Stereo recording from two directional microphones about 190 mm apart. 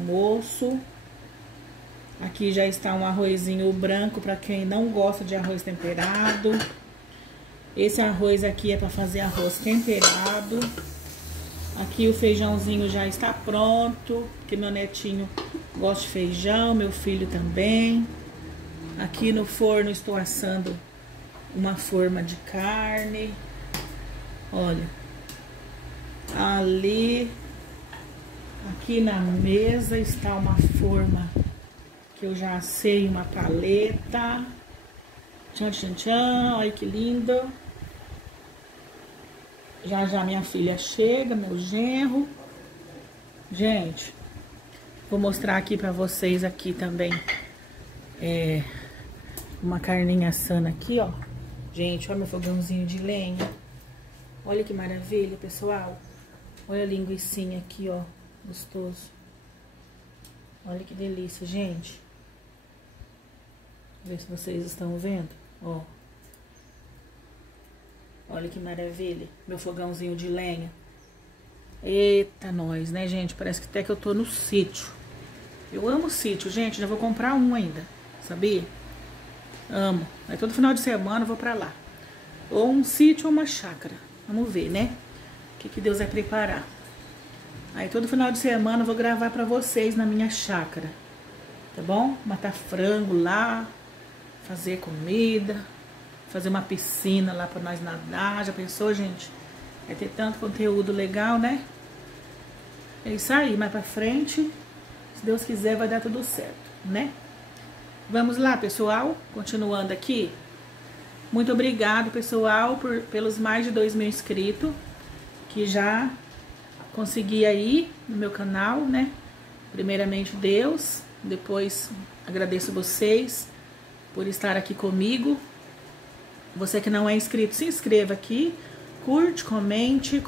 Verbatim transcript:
almoço. Aqui já está um arrozinho branco para quem não gosta de arroz temperado. Esse arroz aqui é para fazer arroz temperado. Aqui o feijãozinho já está pronto, porque meu netinho gosta de feijão, meu filho também. Aqui no forno estou assando uma forma de carne. Olha, ali, aqui na mesa está uma forma que eu já assei uma paleta. Tchan, tchan, tchan, olha que lindo. Já já minha filha chega, meu genro. Gente, vou mostrar aqui pra vocês aqui também é, uma carninha assando aqui, ó. Gente, olha meu fogãozinho de lenha. Olha que maravilha, pessoal. Olha a linguicinha aqui, ó, gostoso. Olha que delícia, gente. Ver se vocês estão vendo, ó. Olha que maravilha, meu fogãozinho de lenha. Eita, nós, né, gente? Parece que até que eu tô no sítio. Eu amo sítio, gente. Já vou comprar um ainda, sabia? Amo. Aí todo final de semana eu vou pra lá. Ou um sítio ou uma chácara. Vamos ver, né? O que que Deus vai preparar. Aí todo final de semana eu vou gravar pra vocês na minha chácara. Tá bom? Matar frango lá, fazer comida, fazer uma piscina lá pra nós nadar. Já pensou, gente? Vai ter tanto conteúdo legal, né? É isso aí, mais pra frente, se Deus quiser, vai dar tudo certo, né? Vamos lá, pessoal, continuando aqui. Muito obrigado, pessoal, por, pelos mais de dois mil inscritos que já consegui aí no meu canal, né? Primeiramente Deus, depois agradeço vocês por estar aqui comigo. Você que não é inscrito, se inscreva aqui, curte, comente,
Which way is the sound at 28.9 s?
40° right (ahead or behind).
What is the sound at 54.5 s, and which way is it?
Speech, 50° left (ahead or behind).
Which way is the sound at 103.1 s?
Centre (ahead or behind).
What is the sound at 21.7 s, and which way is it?
Speech, 50° right (ahead or behind).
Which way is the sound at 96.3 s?
5° right (ahead or behind).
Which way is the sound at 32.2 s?
40° right (ahead or behind).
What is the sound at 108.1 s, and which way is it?
Speech, centre (ahead or behind).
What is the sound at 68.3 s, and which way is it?
Speech, 45° left (ahead or behind).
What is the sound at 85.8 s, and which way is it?
Speech, centre (ahead or behind).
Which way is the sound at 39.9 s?
30° right (ahead or behind).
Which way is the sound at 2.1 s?
35° right (ahead or behind).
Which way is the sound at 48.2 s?
5° left (ahead or behind).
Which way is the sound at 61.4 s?
45° left (ahead or behind).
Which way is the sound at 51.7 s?
45° left (ahead or behind).